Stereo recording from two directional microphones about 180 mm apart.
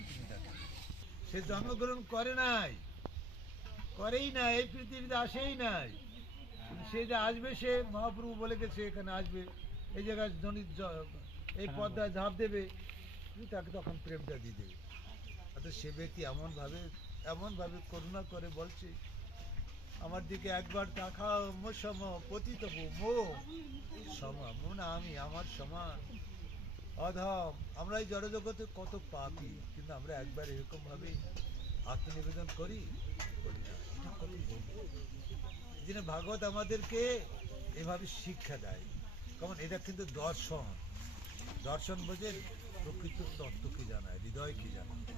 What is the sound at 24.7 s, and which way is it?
Speech, 15° left (ahead or behind).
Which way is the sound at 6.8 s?
10° left (ahead or behind).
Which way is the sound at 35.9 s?
15° left (ahead or behind).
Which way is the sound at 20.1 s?
15° left (ahead or behind).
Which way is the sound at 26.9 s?
10° left (ahead or behind).